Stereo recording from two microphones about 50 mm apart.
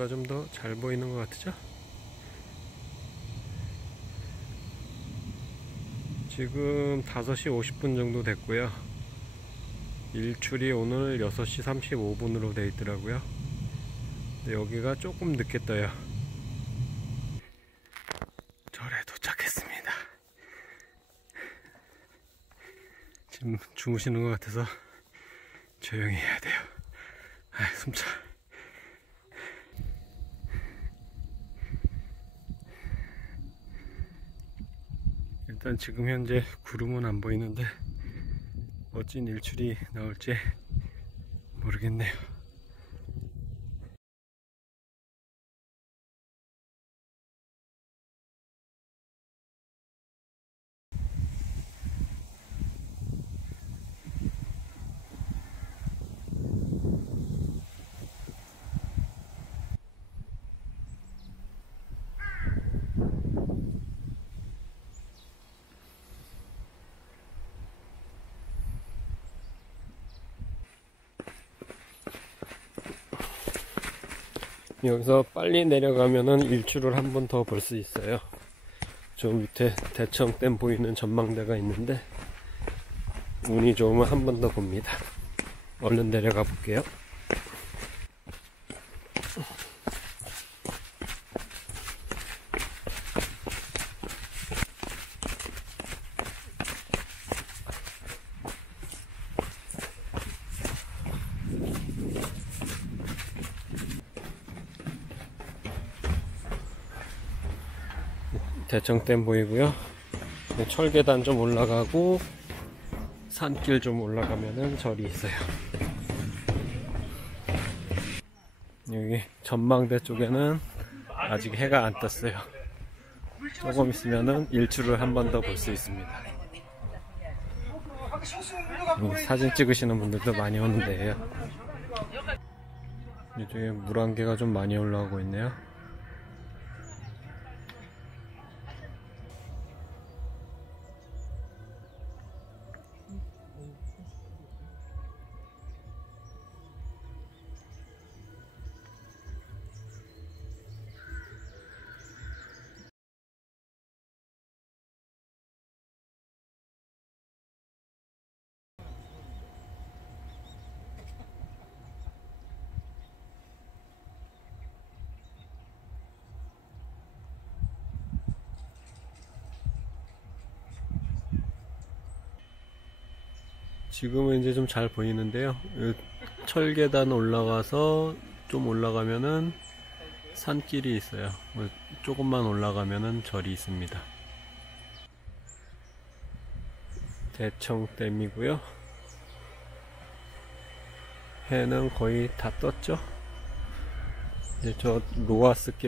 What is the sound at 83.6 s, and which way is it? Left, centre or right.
Speech, left.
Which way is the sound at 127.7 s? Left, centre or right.
Centre.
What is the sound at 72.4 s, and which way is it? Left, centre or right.
Walk, right.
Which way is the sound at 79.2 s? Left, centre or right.
Left.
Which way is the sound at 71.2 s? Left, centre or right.
Right.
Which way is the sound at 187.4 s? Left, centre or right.
Left.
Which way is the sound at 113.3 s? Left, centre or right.
Centre.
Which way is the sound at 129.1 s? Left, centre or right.
Left.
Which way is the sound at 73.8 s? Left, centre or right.
Centre.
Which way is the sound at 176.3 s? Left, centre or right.
Centre.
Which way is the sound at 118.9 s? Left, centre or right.
Left.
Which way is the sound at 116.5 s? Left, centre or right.
Right.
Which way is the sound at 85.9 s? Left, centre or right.
Left.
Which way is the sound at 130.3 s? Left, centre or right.
Centre.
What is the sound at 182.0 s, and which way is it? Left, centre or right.
Speech, centre.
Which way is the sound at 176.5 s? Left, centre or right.
Left.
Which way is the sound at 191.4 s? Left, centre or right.
Left.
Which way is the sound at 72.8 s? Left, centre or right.
Right.